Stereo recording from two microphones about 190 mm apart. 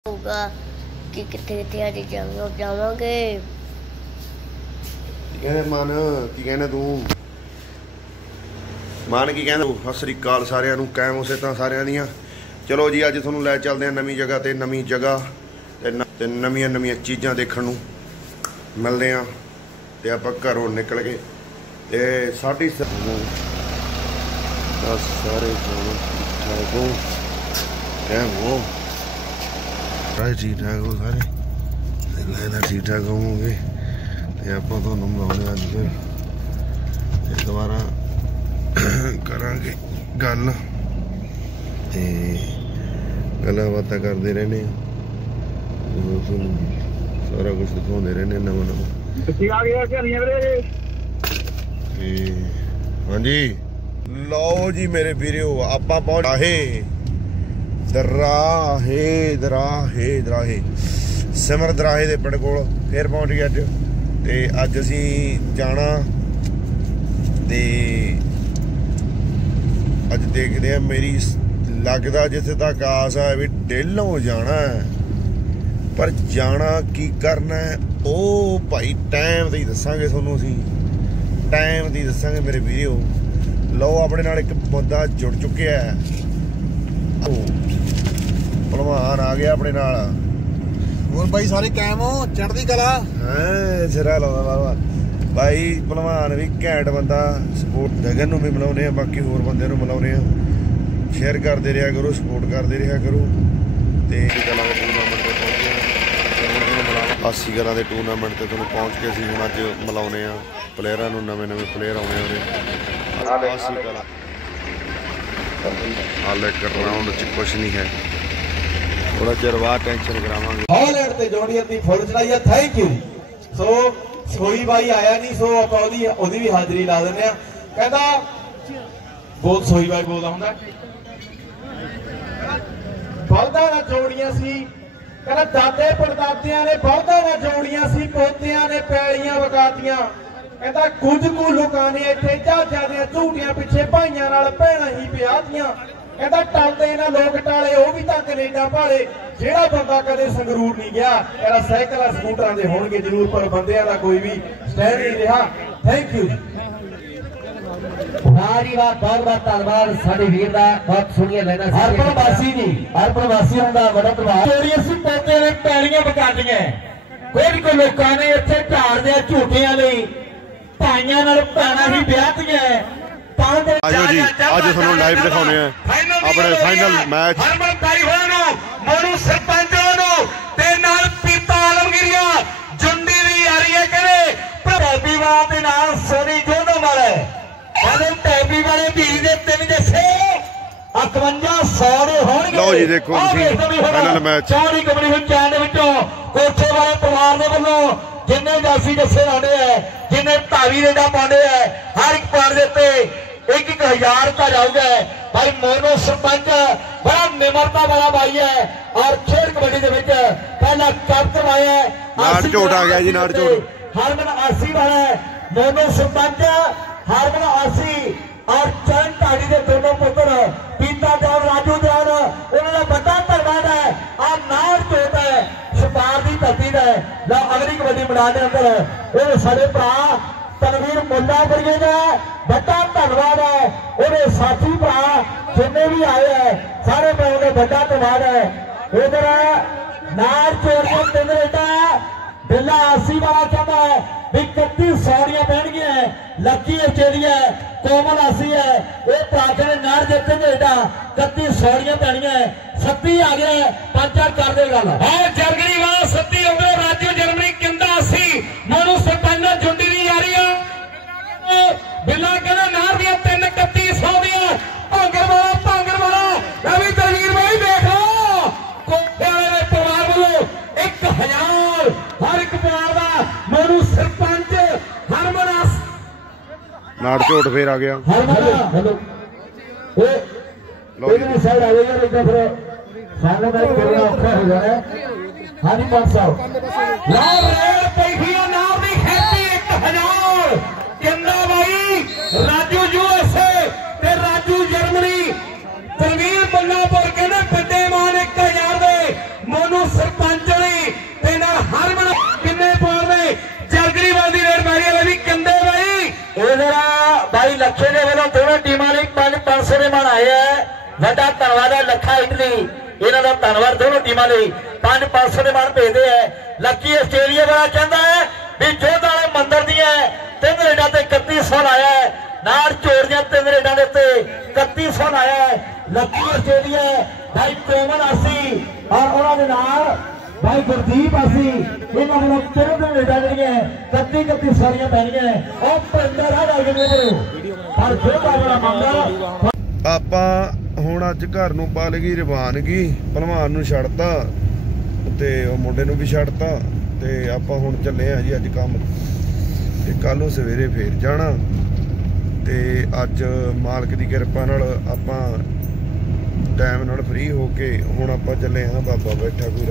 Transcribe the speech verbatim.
होगा कि कितने कितने आज जाएंगे और जावांगे। कहने मन की कहने तू मन की कहने सत श्री अकाल सारिਆਂ ਨੂੰ ਕਾਇਮ ਉਸੇ ਤਾਂ ਸਾਰਿਆਂ ਦੀਆਂ। चलो जी अज तुहानूं लै चलदे हैं नवीं जगह ते नवीं जगह ते नवीं नवीं चीज़ां देखण नूं मिलदे आ ते आपां घरों निकल के ते साढ़े सारे ठीक ठाक हो कैम हो ठीक ठाक हो सारे लगता ठीक ठाक होवोगे ते आपां तुहानूं मिलाउने अज फिर दोबारा करांगे गल ते गल्लां बातां करदे रहने सारा कुछ दिखाते रहने नवां नवां। हाँ जी लो जी मेरे वीरो आपां पहुंच राहे दराहे दराहे दराहे सिमर दराहे दे पिंड कोल फिर पहुंच गए अज ते अज असीं जाना ते अज देखते हैं मेरी लगदा जिथे तक आस है भी डेलों जाना है पर जाना की करना है ओ भाई टाइम दी दसांगे तुहानूं असीं टाइम दी दसांगे मेरे वीरो। लो अपने नाल एक बंदा जुड़ चुकिया है भलवान आ गया अपने नाल। और भाई सारे कायम हो चढ़दी कला हैं सिरा लाउंदा बाबा भाई भलवान भी घैंट बंदा सपोर्ट गगन नूं भी मिलाउने आ बाकी होर बंदे नूं मिलाउने आ शेयर करते रहा करो सपोर्ट करते रहा करो तो टूरनामेंट पर पहुँच गए अस्सी गल्लां दे टूरनामेंट ते तुहानूं पहुँच के असीं हुण अज मिलाउने आ प्लेयरां नूं नवें नवें प्लेयर आउणे उहदे अस्सी गल्लां हाल एक राउंड च कुछ नहीं है थोड़ा चिर बाद टेंशन करावांगे। हॉलैंड ते जोड़ियत दी फुल चढ़ाई है थैंक यू। सो सोई भाई आया नहीं सो आपां ओहदी ओहदी भी हाज़री ला दिंदे आ कहंदा बोल सोई भाई बोलदा हुंदा बलदा ना जोड़ियां सी कहना दादे परदादियां ने बलदा ना जोड़ियां सी पोतियां ने पैलियां वकातियां कहता कुछ कु लोकां ने इत्थे जहाजां दे झूटियां पिछे भाइयां नाल भैणां ही ब्याहतियां कहता टलदे ना लोक टाले ओ भी तां कनेडा भाले जेड़ा बंदा कदे संगरूर नहीं गया कहता साइकलां स्कूटरां दे होणगे जरूर पर बंदियां दा कोई भी स्टैंड नहीं रहा। थैंक यू नारी वा बहुत बहुत धन्यवाद साडे वीर दा बहुत सोहणियां लाइनां सी हर प्रवासी दी हर प्रवासी हुंदा बड़ा प्रभाव चोरी असीं पोते ने पैलियां बकाटियां कोई कोई लोकां ने इत्थे ढाड़ दे झूठियां लई भाइयां नाल भैणां ही ब्याहतियां आजो जी आज तुहानूं लाइव दिखाउने आ अपने फाइनल मैच हरमनताई होए नु मोनू सरपंच नु ते नाल पीता आलमगिरिया जुंडी दी यारी है कहने प्रभावी वाल दे नाल सोनी जोधो वाले टैबी वाले भी तीन जैसे इकवंजा सौ ने होंगे। लो जी देखो फाइनल मैच चौड़ी कबड्डी हुई चैन कोठे वाले परिवार के वालों जिन्ने जासी जस्से लाने है जिन्ने धावी रेडा पाने है हर एक पॉइंट के उत्ते एक एक हजार का जाऊगा। भाई मोनो सरपंच बड़ा निमरता वाला भाई है और खेल कबड्डी के पहला कैप्टन आया है नाड़ चोट आ गया जी नाड़ चोट हरमन आसी वाला है मोनो सरपंच हरमन आसी और चरण ढाडी के दोनों पुत्र पीता देव राजू देव उन्होंने बड़ा धन्यवाद है और नाड़ चोट है छपार की धरती है लो अगली कबड्डी मैदान के अंदर ये सारे भरा तनवीर मुंडा वर्गे का बड़ा धन्यवाद है उन्हें साथी भरा जिन्हें भी आए हैं सारे भराओं का बड़ा धन्यवाद है। इधर नाड़ चोट के तीन रेटा बिल्ला आसी वाला चाहता है भी इकतीस सौड़ियां बहन गई है लकी ऑस्ट्रेलिया कोमल आसी है ये प्राचीन नाड़ जीते बेटा इकतीस सौड़ियां पैनिया है सत्ती आ गया है पंचा कर दे गल जर्मनी वाला सत्ती आगे राजू जर्मनी किंदा आसी मोनू सरपंच जुंडी दी यारी है बिल्ला कहना नाड़ दिया तीन इकतीस सौ दिया भांगर वाला भांगर वाला रवि तलवीर भाई देख लो कोठे वाले परिवार वालों एक हजार हर एक परिवार का मोनू सरपंच हरमन नाड़ चोट फिर आ गया हेलो साइड आ जाएगा फिर फाइनल मैच करना औखा हो जाना है। हाँ जी पंच साहब यार रेड पैखिया नाम की खेती एक हजार किंदा भाई राजू यूएसए ते राजू जर्मनी तनवीर बल्लापुर कहने बड़े मान एक हजार दे मोनू सरपंच ने तेना हरमन किन्ने पार में जलगरी वाली रेड मारी वाली कंदे भाई इधर भाई लखे ने वालों दोनों टीमां ने पांच पांच सौ ने मान आए है बड़ा धन्यवाद है लखा इटली इन्हों का धन्यवाद दोनों टीमों लिए पांच पांच सौ ने मान भेजते हैं। लकी ऑस्ट्रेलिया वाला कहता है भी जोधा वाले मंदिर दिया तीन रेडा से इकतीस सौ लाया है नाड़ चोर दिया तीन रेडा के इकतीस सौ लाया है लकी ऑस्ट्रेलिया भाई कोमल आसी और उन्होंने नाल भाई गुरदीप आसी इन्होंने तीन रेडा जी इकती इकती सारिया पैनिया है और पंदर पर जोधा वाला मंदिर ਆਪਾਂ ਹੁਣ ਅੱਜ ਘਰ ਨੂੰ ਪਾ ਲਗੀ ਰਵਾਨਗੀ ਭਲਵਾਨ ਨੂੰ ਛੱਡਤਾ ਤੇ ਉਹ ਮੁੰਡੇ ਨੂੰ ਵੀ ਛੱਡਤਾ ਤੇ ਆਪਾਂ ਹੁਣ ਚੱਲੇ ਆ ਜੀ ਅੱਜ ਕੰਮ ਤੇ ਕੱਲ ਨੂੰ ਸਵੇਰੇ ਫੇਰ ਜਾਣਾ ਤੇ ਅੱਜ ਮਾਲਕ ਦੀ ਕਿਰਪਾ ਨਾਲ ਆਪਾਂ ਟਾਈਮ ਨਾਲ ਫ੍ਰੀ ਹੋ ਕੇ ਹੁਣ ਆਪਾਂ ਚੱਲੇ ਆ ਬਾਬਾ ਬੈਠਾ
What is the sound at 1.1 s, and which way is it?
Speech, 5° right (ahead or behind).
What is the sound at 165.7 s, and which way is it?
A man's voice, 55° left (ahead or behind).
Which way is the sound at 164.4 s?
45° left (ahead or behind).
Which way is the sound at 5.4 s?
30° left (ahead or behind).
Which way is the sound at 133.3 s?
50° left (ahead or behind).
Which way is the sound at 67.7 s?
50° right (ahead or behind).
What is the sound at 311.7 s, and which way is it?
A man's voice, centre (ahead or behind).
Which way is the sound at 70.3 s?
Centre (ahead or behind).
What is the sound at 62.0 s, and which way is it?
Speech, centre (ahead or behind).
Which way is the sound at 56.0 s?
5° left (ahead or behind).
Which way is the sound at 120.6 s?
55° left (ahead or behind).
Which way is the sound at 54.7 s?
5° right (ahead or behind).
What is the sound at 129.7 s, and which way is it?
A man's voice, 45° left (ahead or behind).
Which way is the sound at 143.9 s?
50° left (ahead or behind).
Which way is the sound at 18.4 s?
10° left (ahead or behind).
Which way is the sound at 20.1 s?
10° left (ahead or behind).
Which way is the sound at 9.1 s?
5° left (ahead or behind).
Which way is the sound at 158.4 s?
50° left (ahead or behind).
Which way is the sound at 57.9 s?
5° right (ahead or behind).